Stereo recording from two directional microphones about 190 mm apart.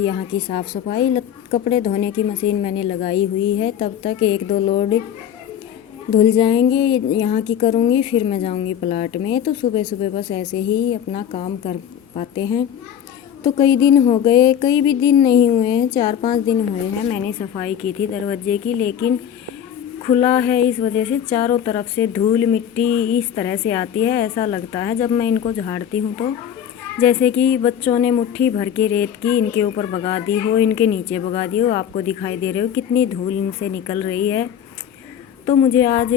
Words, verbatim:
यहाँ की साफ़ सफाई, कपड़े धोने की मशीन मैंने लगाई हुई है। तब तक एक दो लोड धुल जाएंगे, यहाँ की करूँगी, फिर मैं जाऊँगी प्लाट में। तो सुबह सुबह बस ऐसे ही अपना काम कर पाते हैं। तो कई दिन हो गए, कई भी दिन नहीं हुए हैं, चार पाँच दिन हुए हैं मैंने सफाई की थी दरवाजे की, लेकिन खुला है इस वजह से चारों तरफ से धूल मिट्टी इस तरह से आती है। ऐसा लगता है जब मैं इनको झाड़ती हूँ तो जैसे कि बच्चों ने मुट्ठी भर के रेत की इनके ऊपर भगा दी हो, इनके नीचे भगा दी हो। आपको दिखाई दे रहे हो कितनी धूल इनसे निकल रही है। तो मुझे आज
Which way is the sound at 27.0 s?
10° left (ahead or behind).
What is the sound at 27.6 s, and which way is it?
A woman's voice, 30° left (ahead or behind).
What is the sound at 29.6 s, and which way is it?
A woman's voice, 35° left (ahead or behind).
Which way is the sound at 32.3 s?
15° left (ahead or behind).